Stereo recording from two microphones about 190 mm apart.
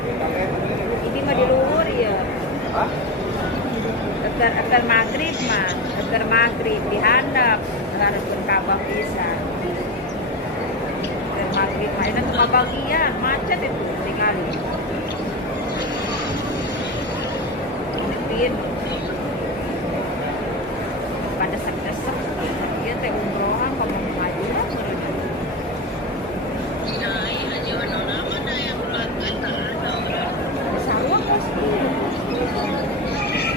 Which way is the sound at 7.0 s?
55° left (ahead or behind).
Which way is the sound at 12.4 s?
55° left (ahead or behind).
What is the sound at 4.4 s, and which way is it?
Vehicle, 55° left (ahead or behind).